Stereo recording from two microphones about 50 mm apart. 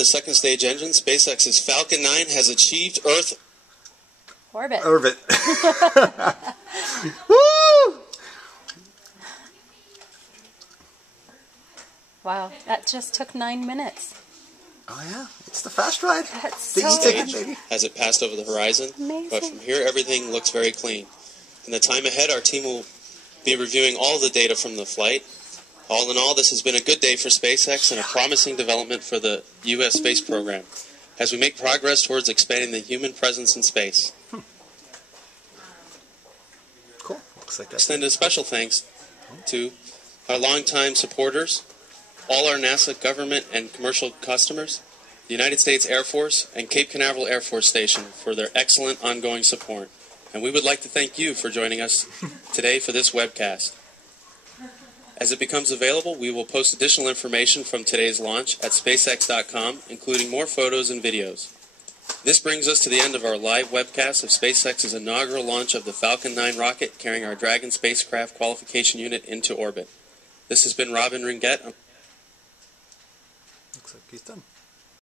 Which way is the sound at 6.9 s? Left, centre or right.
Centre.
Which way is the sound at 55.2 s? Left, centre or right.
Right.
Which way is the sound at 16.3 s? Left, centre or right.
Right.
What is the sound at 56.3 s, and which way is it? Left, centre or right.
Speech, centre.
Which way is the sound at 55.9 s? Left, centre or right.
Centre.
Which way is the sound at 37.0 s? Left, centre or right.
Centre.